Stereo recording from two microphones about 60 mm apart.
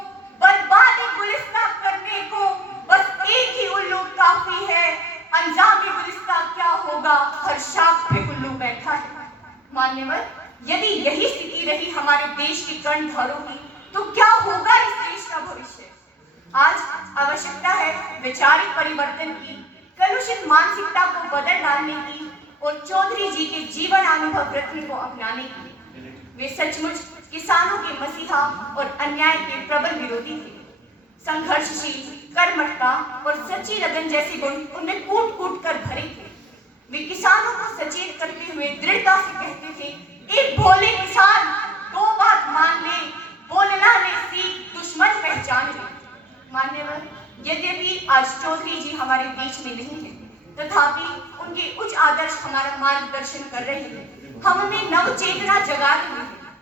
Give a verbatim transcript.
बर्बादी गुलिस्तां करने को बस एक ही उल्लू काफी है, अंजाम गुलिस्तां क्या होगा, हर शाख पे उल्लू बैठा है। मान्यवर, यदि यही स्थिति रही हमारे देश की कर्णधारों की, तो क्या होगा इस देश का भविष्य। आज आवश्यकता है वैचारिक परिवर्तन की, कलुषित मानसिकता को बदल डालने की और चौधरी जी के जीवन अनुभव रत्न को अपनाने की। वे सचमुच किसानों के मसीहा और अन्याय के प्रबल विरोधी थे। संघर्षशील, कर्मठता और सच्ची लगन जैसे गुण उनमें कूट कूट कर भरे थे। वे किसानों को सचेत करते हुए दृढ़ता से कहते थे, एक भोले किसान दो बात मान ले, बोलना ने सीख, दुश्मन पहचान ले। मान्यवर, यद्यपि आज चौधरी जी हमारे बीच में नहीं है, तथापि उनके उच्च आदर्श हमारा मार्गदर्शन कर रहे हैं, हम में नव चेतना जगा रहे हैं।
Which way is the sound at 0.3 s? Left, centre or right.
Left.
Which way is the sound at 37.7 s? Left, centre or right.
Left.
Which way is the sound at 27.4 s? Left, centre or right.
Left.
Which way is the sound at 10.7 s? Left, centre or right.
Left.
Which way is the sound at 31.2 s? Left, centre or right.
Left.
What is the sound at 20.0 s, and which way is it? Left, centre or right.
A woman's voice, left.